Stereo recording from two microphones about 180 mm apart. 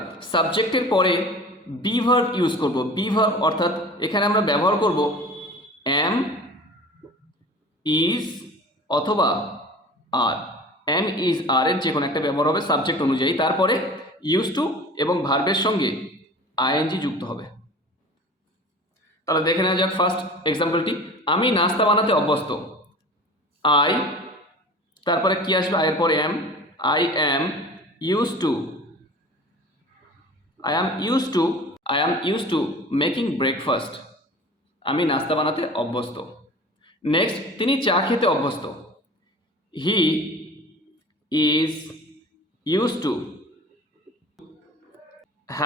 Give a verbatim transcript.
সাবজেক্টের পরে be verb use করব। বি ভার্ব অর্থাৎ এখানে আমরা ব্যবহার করব এম, ইজ অথবা আর। এম, ইজ, আর এর যে কোনো একটা ব্যবহার হবে সাবজেক্ট অনুযায়ী। তারপরে ইউজ টু এবং ভার্বের সঙ্গে আইএনজি যুক্ত হবে। তাহলে দেখে নেওয়া যাক ফার্স্ট এক্সাম্পলটি। আমি নাস্তা বানাতে অভ্যস্ত। আই, তারপরে কি আসবে? আয়ের পরে M. I am use to I am use to I am use to making breakfast. আমি নাস্তা বানাতে অভ্যস্ত। নেক্সট, তিনি চা খেতে অভ্যস্ত। He is use to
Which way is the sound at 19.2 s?
20° left (ahead or behind).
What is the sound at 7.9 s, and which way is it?
A man's voice, 25° left (ahead or behind).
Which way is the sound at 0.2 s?
25° left (ahead or behind).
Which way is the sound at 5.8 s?
25° left (ahead or behind).